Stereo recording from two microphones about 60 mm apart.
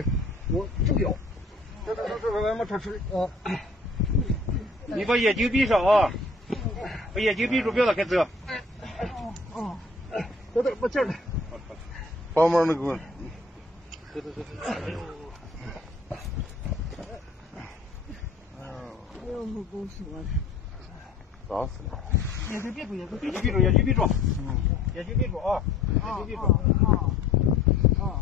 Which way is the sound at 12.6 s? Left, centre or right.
Left.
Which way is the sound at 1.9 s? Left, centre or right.
Centre.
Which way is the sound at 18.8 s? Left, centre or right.
Centre.